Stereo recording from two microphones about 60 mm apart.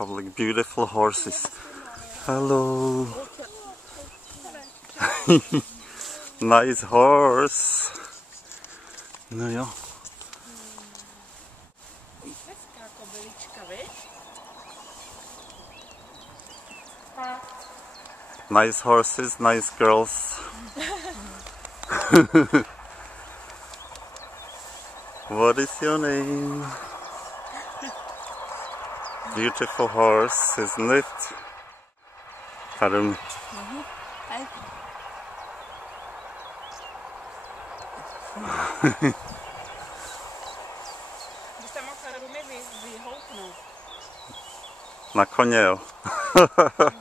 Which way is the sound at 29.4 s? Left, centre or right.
Centre.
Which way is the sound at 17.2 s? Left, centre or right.
Left.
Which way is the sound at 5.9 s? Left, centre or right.
Centre.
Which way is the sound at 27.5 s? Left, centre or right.
Left.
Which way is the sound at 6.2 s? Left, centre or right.
Left.